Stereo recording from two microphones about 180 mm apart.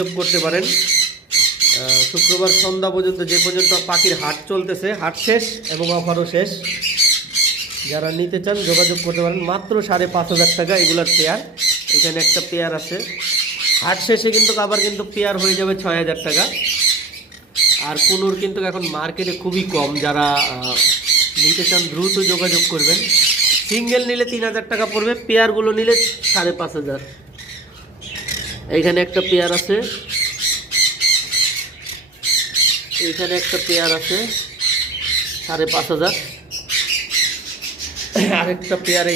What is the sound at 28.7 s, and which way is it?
A man's voice, centre (ahead or behind).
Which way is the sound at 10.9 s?
10° right (ahead or behind).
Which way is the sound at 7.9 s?
25° right (ahead or behind).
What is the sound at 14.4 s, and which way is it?
Speech, 15° left (ahead or behind).